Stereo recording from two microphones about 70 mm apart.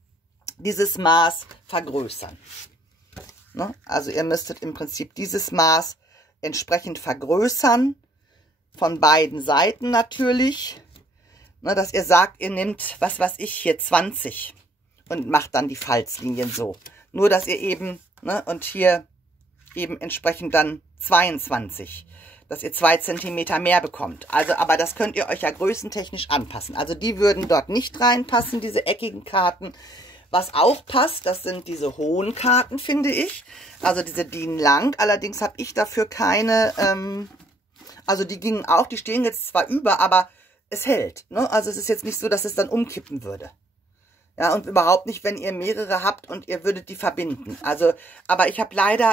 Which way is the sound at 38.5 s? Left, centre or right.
Left.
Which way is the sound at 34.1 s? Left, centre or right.
Left.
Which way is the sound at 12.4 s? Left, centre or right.
Left.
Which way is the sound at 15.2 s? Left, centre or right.
Left.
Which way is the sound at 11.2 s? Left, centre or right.
Left.